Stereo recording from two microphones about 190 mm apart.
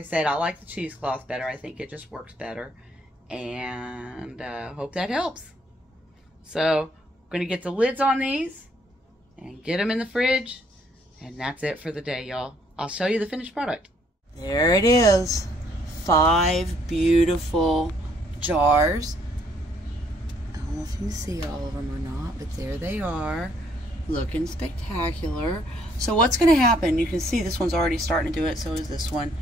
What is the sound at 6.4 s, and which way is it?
Speech, 5° right (ahead or behind).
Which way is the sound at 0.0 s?
5° right (ahead or behind).